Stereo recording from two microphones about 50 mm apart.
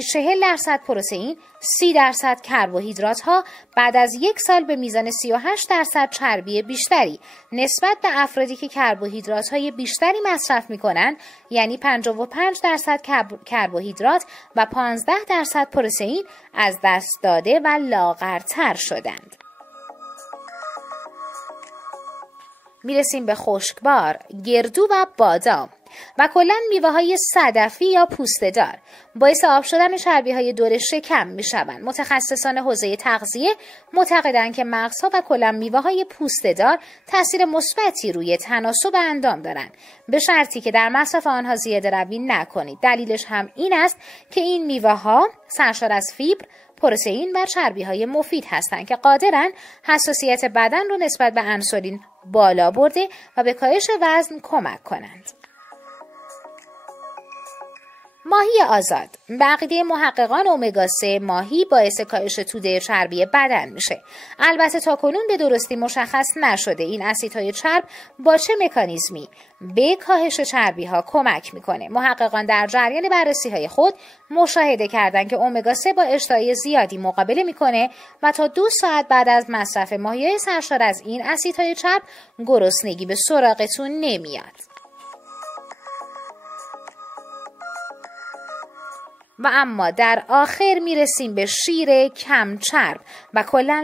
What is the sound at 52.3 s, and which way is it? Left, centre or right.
A woman's voice, centre.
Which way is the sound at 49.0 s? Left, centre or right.
Left.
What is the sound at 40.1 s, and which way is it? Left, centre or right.
A woman's voice, centre.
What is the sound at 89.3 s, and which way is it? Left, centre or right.
A woman's voice, centre.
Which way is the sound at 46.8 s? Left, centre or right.
Left.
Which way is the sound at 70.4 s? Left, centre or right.
Centre.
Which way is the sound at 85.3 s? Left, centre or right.
Left.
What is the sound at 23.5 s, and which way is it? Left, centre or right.
A woman's voice, centre.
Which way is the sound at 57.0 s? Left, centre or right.
Left.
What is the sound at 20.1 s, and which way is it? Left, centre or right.
Music, left.